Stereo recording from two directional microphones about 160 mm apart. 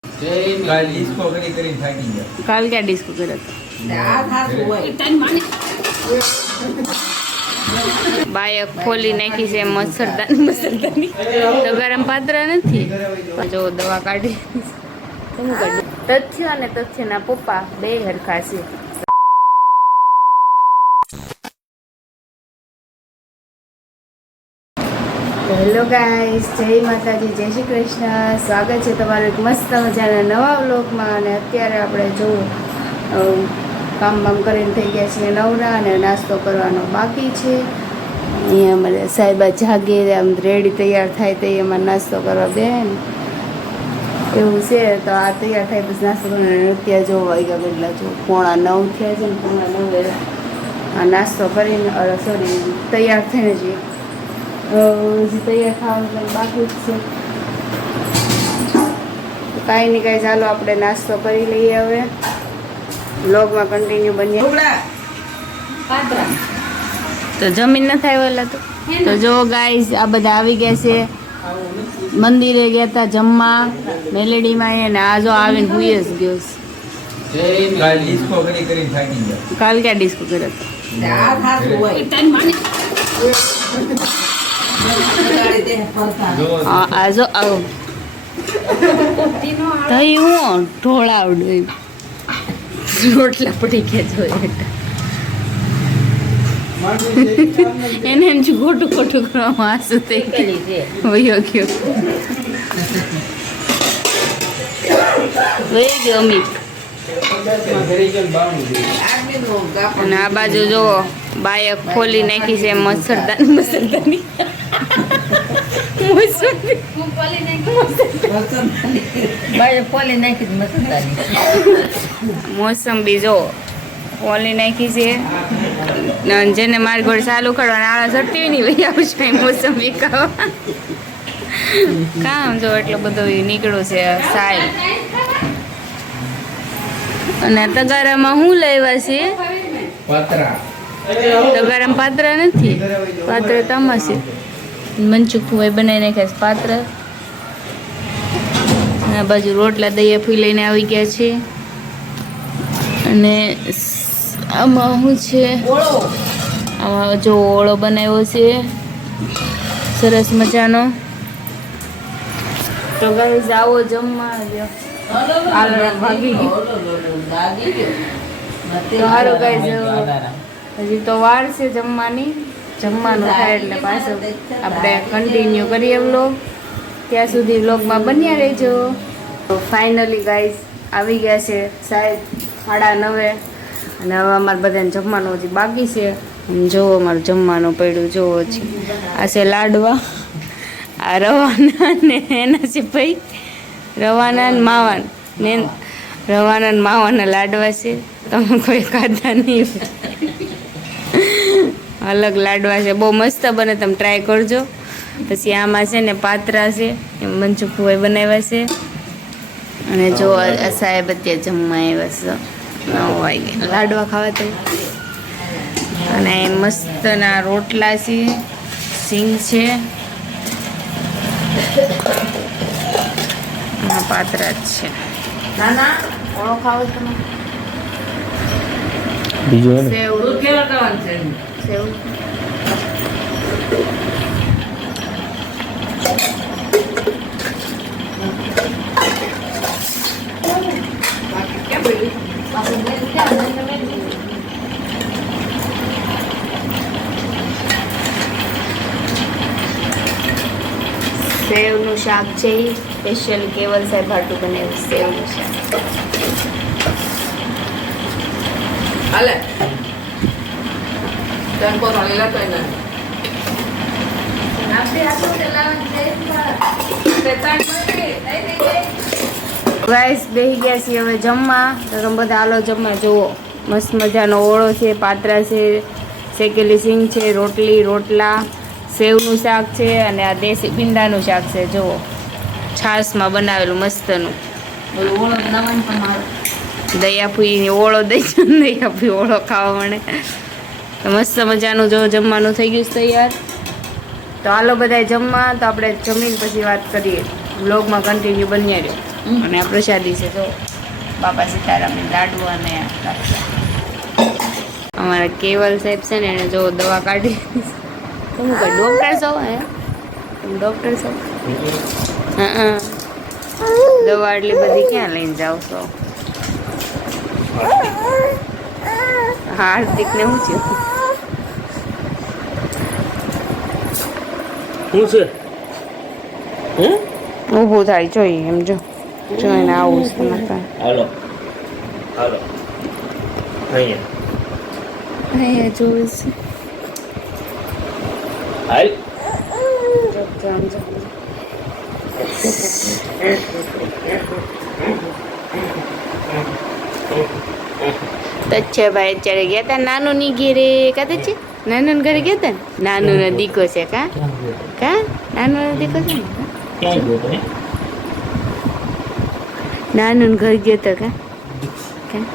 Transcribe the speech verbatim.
काल डिस्को કરી કરીને થાકી ગયા. કાલ ક્યાં ડિસ્કો કર્યો હતો? આ થાતું હોય તન માને બાયક ખોલી નાખી છે મસરદાની મસરદાની તો ગરમ પાત્ર નથી. જો દવા કાઢી શું કાઢ્યું? તથ્ય અને તથ્યના પપ્પા બે હરખા છે. હેલો ગાઈસ, જય માતાજી, જય શ્રી કૃષ્ણ. સ્વાગત છે તમારું એક મસ્ત મજાના નવા વ્લોગમાં. અને અત્યારે આપણે જો કામ બામ કરીને થઈ ગયા છીએ નવરા અને નાસ્તો કરવાનો બાકી છે. અહીંયા અમારે સાહેબા જાગે આમ રેડી તૈયાર થાય તો એમાં નાસ્તો કરવા બેન એવું છે. તો આ તૈયાર થાય પછી નાસ્તો કરવાનો. અત્યારે જો વાગ્યા કેટલા જો પોણા નવ થયા છે ને પોણા નવ આ નાસ્તો કરીને સોરી તૈયાર થઈને જઈએ. હજી તૈયાર ખાવાનું બાકી જ છે. કાંઈ નહીં કાંઈ ચાલો આપણે નાસ્તો કરી લઈએ. હવે વ્લોગમાં કન્ટિન્યુ બનીએ. તો જમીન ન થાય ઓલા તો તો જો ગાઈસ આ બધા આવી ગયા છે. મંદિરે ગયા હતા જમવા મેલેડીમાં અને આ જો આવીને હુઈ જ ગયો છે. કાલ ડિસ્કો કરી કરીને થાકી ગયા. કાલ ક્યાં ડિસ્કો કર્યો હતો? આ થાતું હોય તન માને આજો આવો તઈ હું ઢોળાવડું રોટલા પડી ગયા જોઈએ એને એમ છું ખોટું ખોટું કરવામાં આસુ થઈ વયો ગયો વહી ગયો અમિત. અને આ બાજુ જો બાયક ખોલી નાખી છે મસરદાની મસરદાની મોસંબી જો ખોલી નાખી છે. જેને મારી ઘોડે ચાલુ કરવાના આળા ચડતી નહીં ભાઈ આવું મોસંબી ખાવા કામ જો એટલો બધો નીકળ્યો છે સાહેબ. અને તગારામાં શું લેવા છે? તગારામાં પાત્ર નથી, પાત્ર તામાં છે. મનચુક ભાઈ બનાવી નાખ્યા પાત્ર. આ બાજુ રોટલા દહીં ફૂઈ લઈને આવી ગયા છે. અને આમાં શું છે? આમાં જો ઓળો બનાવ્યો છે સરસ મજાનો. તો ગાઈસ આવો જમવા ભાગી સારું ગાઈસ. હજી તો વાર છે જમવાની. જમવાનું થાય એટલે પાછું આપણે કન્ટિન્યુ કરીએ વ્લોગ. ત્યાં સુધી વ્લોગમાં બન્યા રહેજો. તો ફાઇનલી ગાઈઝ આવી ગયા છે સાહેબ સાડા નવે. અને હવે અમારે બધાને જમવાનું હજી બાકી છે. જોવો અમારું જમવાનું પડ્યું જોવો છે. આ છે લાડવા, આ રવાના ને એના છે ભાઈ રવાના માવાન ને રવાના માવાના લાડવા છે, તમે કોઈ ખાધા નહીં, અલગ લાડવા છે, બહુ મસ્ત બને, તમે ટ્રાય કરજો. પછી આમાં છે ને પાત્રા છે, એમ મનસુખભાઈ બનાવ્યા છે. અને જો આ સાહેબ અત્યારે જમવા આવ્યા છે, નવ વાગે લાડવા ખાવા તો. અને મસ્તના રોટલા છે, સિંગ છે, પાત્રા જ છે. ના ના ઓળો ખાવો તમે બીજો સેવ કેવા ખાવાનું છે? સેવ સેવનું શાક છે, સ્પેશિયલ કેવલ સાહેબ ભાટું બનાવ્યું સેવનું શાક. હાલે ટેમ્પો રોલેલા તો એના નાસ્તે આતો ચલાવન છે પેટાણ મળે નહીં નહીં. ગાઈસ બેહી ગયા છીએ હવે જમવા, તો તમે બધા હાલો જમવા. જુઓ મસ્ત મજાનો ઓળો છે, પાત્રા છે, શેકેલી સિંગ છે, રોટલી રોટલા, સેવનું શાક છે, અને આ દેશી ભીંડાનું શાક છે. જુઓ છાશમાં બનાવેલું મસ્તનું. ઓળો બનાવવાનું તમારો દયાફુઈ ઓળો દઈ દયાફુઈ ઓળો ખાવા મળે. મસ્ત મજાનું જો જમવાનું થઈ ગયું તૈયાર. તો હાલો બધા જમવા, તો આપણે જમીન પછી વાત કરીએ. બ્લોગમાં કન્ટિન્યુ બન્યા રહ્યો. અને આ પ્રસાદી છે જો બાપા સીતારામની લાડુ અને અમારા કેવલ સાહેબ છે ને એને જો દવા કાઢી. તમે કોઈ ડૉક્ટર છો? હે તમે ડૉક્ટર છો? હા દવા એટલી બધી ક્યાં લઈને જાઓ છો? હાર્દિકને શું છે? શું છે? ઊભું થાય જોઈએ એમ જો જોઈને આવું છે. હાલો હાલો અહીંયા અહીંયા જોયું છે. હાલ તચ્છા ભાઈ અત્યારે ગયા તા નાનું ની ઘેરે. કાતે છે નાનું ઘરે ગયા તા ને? નાનું નો દીકો છે. કા કા નાનું નો દીકો છે ને? નાનું ઘર ગયો તો કા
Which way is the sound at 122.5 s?
10° left (ahead or behind).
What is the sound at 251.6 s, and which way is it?
Speech, 45° left (ahead or behind).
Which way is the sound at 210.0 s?
5° left (ahead or behind).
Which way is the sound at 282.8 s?
Centre (ahead or behind).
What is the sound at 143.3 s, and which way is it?
Speech, 15° left (ahead or behind).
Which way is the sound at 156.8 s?
15° right (ahead or behind).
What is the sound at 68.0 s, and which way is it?
A woman's voice, 10° left (ahead or behind).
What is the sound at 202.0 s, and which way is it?
A woman's voice, centre (ahead or behind).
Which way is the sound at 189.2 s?
10° left (ahead or behind).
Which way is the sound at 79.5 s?
10° left (ahead or behind).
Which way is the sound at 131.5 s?
5° left (ahead or behind).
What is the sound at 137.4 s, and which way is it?
A woman's voice, 20° left (ahead or behind).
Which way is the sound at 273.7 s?
10° right (ahead or behind).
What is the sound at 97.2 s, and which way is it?
A woman's voice, 25° left (ahead or behind).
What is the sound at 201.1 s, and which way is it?
Throat clearing, 20° left (ahead or behind).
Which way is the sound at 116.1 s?
30° left (ahead or behind).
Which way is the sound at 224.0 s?
10° left (ahead or behind).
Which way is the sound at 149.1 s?
Centre (ahead or behind).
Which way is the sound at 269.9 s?
10° left (ahead or behind).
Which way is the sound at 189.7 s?
35° left (ahead or behind).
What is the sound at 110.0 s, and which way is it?
A woman's voice, 5° left (ahead or behind).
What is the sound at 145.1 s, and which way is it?
A woman's voice, centre (ahead or behind).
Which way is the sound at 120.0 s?
75° left (ahead or behind).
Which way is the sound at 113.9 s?
40° left (ahead or behind).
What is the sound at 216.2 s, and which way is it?
A woman's voice, 10° left (ahead or behind).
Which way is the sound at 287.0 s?
5° left (ahead or behind).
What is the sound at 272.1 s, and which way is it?
Speech, 20° left (ahead or behind).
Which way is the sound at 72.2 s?
25° left (ahead or behind).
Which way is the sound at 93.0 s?
20° left (ahead or behind).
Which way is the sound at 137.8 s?
10° left (ahead or behind).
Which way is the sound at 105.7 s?
35° left (ahead or behind).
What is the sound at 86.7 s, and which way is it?
Speech, 30° left (ahead or behind).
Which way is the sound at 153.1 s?
25° left (ahead or behind).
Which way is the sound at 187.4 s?
5° left (ahead or behind).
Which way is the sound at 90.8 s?
50° left (ahead or behind).